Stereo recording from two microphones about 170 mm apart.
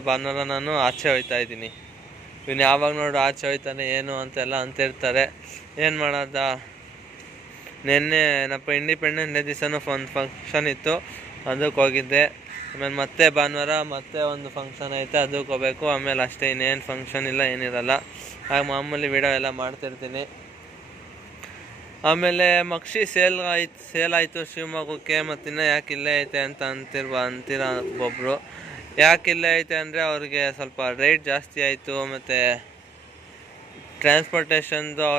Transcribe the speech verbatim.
ಭಾನುವಾರ ನಾನು ಆಚೆ ಹೋಗ್ತಾ ಇದ್ದೀನಿ. ಇವನು ಯಾವಾಗ ನೋಡು ಆಚೆ ಹೋಗ್ತಾನೆ ಏನು ಅಂತೆಲ್ಲ ಅಂತಿರ್ತಾರೆ. ಏನು ಮಾಡೋದ, ನಿನ್ನೆ ಏನಪ್ಪ ಇಂಡಿಪೆಂಡೆನ್ಸ್ ಡೇ ದಿವಸನೂ ಒಂದು ಫಂಕ್ಷನ್ ಇತ್ತು, ಅದಕ್ಕೆ ಹೋಗಿದ್ದೆ. ಆಮೇಲೆ ಮತ್ತೆ ಭಾನುವಾರ ಮತ್ತೆ ಒಂದು ಫಂಕ್ಷನ್ ಐತೆ, ಅದಕ್ಕೆ ಹೋಗ್ಬೇಕು. ಆಮೇಲೆ ಅಷ್ಟೇ, ಇನ್ನೇನು ಫಂಕ್ಷನ್ ಇಲ್ಲ, ಏನಿರಲ್ಲ. ಹಾಗೆ ಮಾಮೂಲಿ ವಿಡಿಯೋ ಎಲ್ಲ ಮಾಡ್ತಿರ್ತೀನಿ. ಆಮೇಲೆ ಮಕ್ಷಿ ಸೇಲ್ ಆಯ್ತು ಸೇಲ್ ಆಯಿತು ಶಿವಮೊಗ್ಗಕ್ಕೆ. ಮತ್ತು ಇನ್ನೂ ಯಾಕೆ ಇಲ್ಲೇ ಐತೆ ಅಂತ ಅಂತಿರ್ಬ ಅಂತೀರ ಒಬ್ಬರು. ಯಾಕೆ ಇಲ್ಲೇ ಐತೆ ಅಂದರೆ ಅವ್ರಿಗೆ ಸ್ವಲ್ಪ ರೇಟ್ ಜಾಸ್ತಿ ಆಯಿತು, ಮತ್ತು ಟ್ರಾನ್ಸ್ಪೋರ್ಟೇಷನ್ದು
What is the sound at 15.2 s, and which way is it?
Speech, 10° right (ahead or behind).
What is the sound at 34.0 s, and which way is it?
Speech, 10° left (ahead or behind).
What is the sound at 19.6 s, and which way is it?
Speech, 20° right (ahead or behind).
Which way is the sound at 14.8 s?
45° right (ahead or behind).